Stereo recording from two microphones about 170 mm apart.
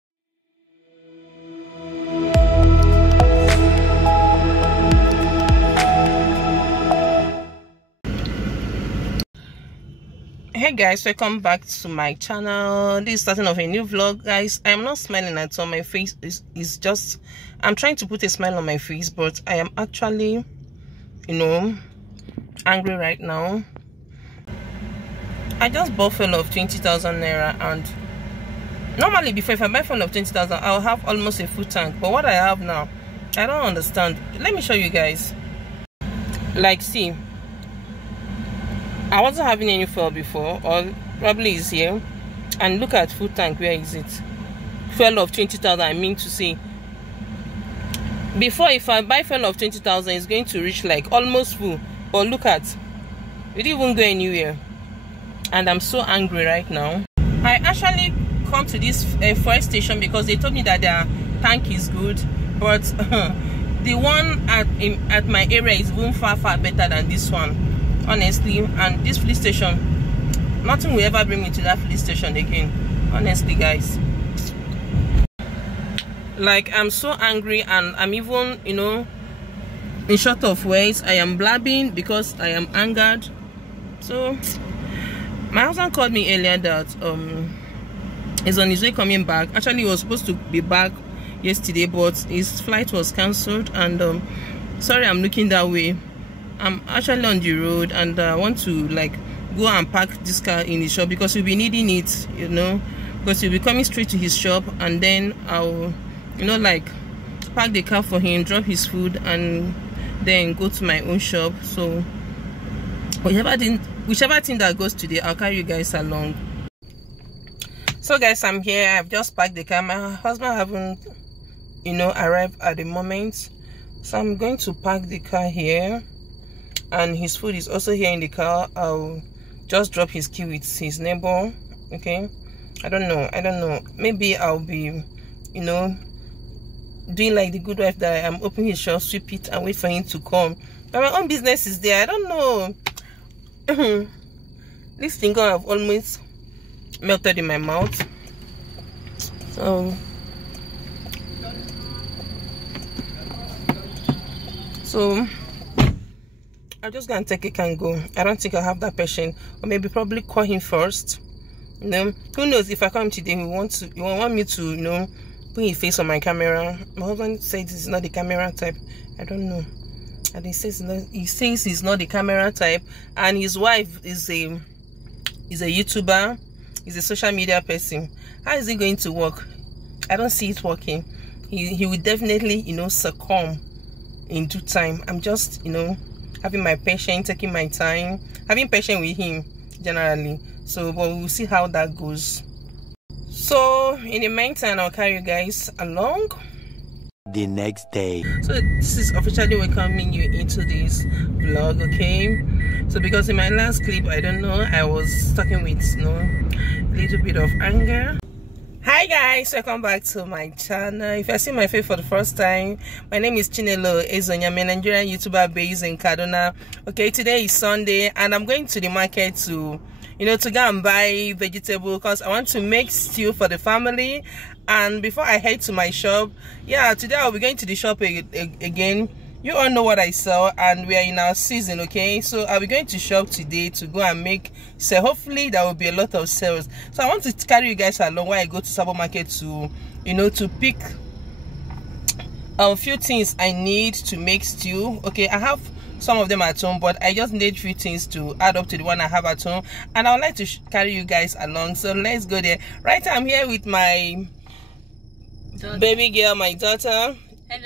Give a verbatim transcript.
Hey guys, welcome back to my channel. This is starting of a new vlog. Guys, I am not smiling at all. My face is, is just, I'm trying to put a smile on my face, but I am actually, you know, angry right now. I just bought fuel of twenty thousand naira, and normally before, if I buy fuel of twenty thousand, I'll have almost a full tank. But what I have now, I don't understand. Let me show you guys. Like, see, I wasn't having any fuel before, or probably is here, and look at full tank. Where is it? Fuel of twenty thousand. I mean to say, before, if I buy fuel of twenty thousand, it's going to reach like almost full. But look at, it didn't even go anywhere, and I'm so angry right now. I actually come to this uh, fuel station because they told me that their tank is good, but uh, the one at in, at my area is even far far better than this one. Honestly, and this police station, nothing will ever bring me to that police station again. Honestly, guys, like, I'm so angry, and I'm even, you know, in short of words. I am blabbing because I am angered. So my husband called me earlier that um he's on his way coming back. Actually, he was supposed to be back yesterday, but his flight was cancelled, and um sorry, I'm looking that way. I'm actually on the road, and I uh, want to like go and park this car in the shop because we'll be needing it, you know, because he'll be coming straight to his shop, and then I'll, you know, like park the car for him, drop his food, and then go to my own shop. So whichever thing, whichever thing that goes today, I'll carry you guys along. So guys, I'm here. I've just parked the car. My husband haven't, you know, arrived at the moment, so I'm going to park the car here. And his food is also here in the car. I'll just drop his key with his neighbor. Okay, I don't know I don't know maybe I'll be, you know, doing like the good wife that I am, opening his shop, sweep it, and wait for him to come. But my own business is there. I don't know. This finger have almost melted in my mouth. So so I'm just gonna take it and go. I don't think I have that patience, or maybe probably call him first. You know, who knows? If I come today, he want to, you want me to, you know, put his face on my camera. My husband said this is not the camera type. I don't know, and he says no, he says he's not the camera type, and his wife is a is a YouTuber, is a social media person. How is it going to work? I don't see it working. He he will definitely, you know, succumb in due time. I'm just, you know, having my patience, taking my time, having patience with him generally. So, but we'll see how that goes. So in the meantime, I'll carry you guys along. The next day. So this is officially welcoming you into this vlog, okay? So because in my last clip, I don't know, I was talking with, you know, a little bit of anger. Hi guys, welcome back to my channel. If you're seeing my face for the first time, my name is Chinelo Ezonya. I'm a Nigerian YouTuber based in Kaduna. Okay, today is Sunday, and I'm going to the market to, you know, to go and buy vegetable because I want to make stew for the family. And before I head to my shop, yeah, today I'll be going to the shop again. You all know what I sell, and we are in our season, okay? So I'll be going to shop today to go and make sale. Hopefully there will be a lot of sales. So I want to carry you guys along while I go to supermarket to, you know, to pick a few things I need to make stew. Okay, I have some of them at home, but I just need a few things to add up to the one I have at home, and I would like to carry you guys along. So let's go there. Right, I'm here with my daughter. Baby girl, my daughter.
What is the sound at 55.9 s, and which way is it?
Speech, centre (ahead or behind).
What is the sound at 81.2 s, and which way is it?
Speech, 10° right (ahead or behind).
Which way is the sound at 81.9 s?
5° left (ahead or behind).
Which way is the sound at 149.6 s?
10° left (ahead or behind).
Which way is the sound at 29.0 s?
5° left (ahead or behind).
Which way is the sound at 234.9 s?
10° left (ahead or behind).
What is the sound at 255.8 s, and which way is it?
Speech, 35° left (ahead or behind).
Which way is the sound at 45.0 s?
Centre (ahead or behind).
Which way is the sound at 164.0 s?
Centre (ahead or behind).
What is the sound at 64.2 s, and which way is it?
Speech, centre (ahead or behind).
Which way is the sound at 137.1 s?
Centre (ahead or behind).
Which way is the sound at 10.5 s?
5° left (ahead or behind).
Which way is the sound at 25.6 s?
5° left (ahead or behind).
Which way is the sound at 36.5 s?
Centre (ahead or behind).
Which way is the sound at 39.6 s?
5° left (ahead or behind).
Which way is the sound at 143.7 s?
Centre (ahead or behind).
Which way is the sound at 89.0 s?
60° right (ahead or behind).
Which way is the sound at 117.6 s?
Centre (ahead or behind).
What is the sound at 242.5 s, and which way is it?
Speech, 5° left (ahead or behind).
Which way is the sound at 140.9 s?
Centre (ahead or behind).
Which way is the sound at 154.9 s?
10° left (ahead or behind).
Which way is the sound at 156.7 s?
Centre (ahead or behind).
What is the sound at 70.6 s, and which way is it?
Speech, centre (ahead or behind).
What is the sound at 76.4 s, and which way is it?
Speech, 5° left (ahead or behind).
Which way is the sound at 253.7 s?
25° left (ahead or behind).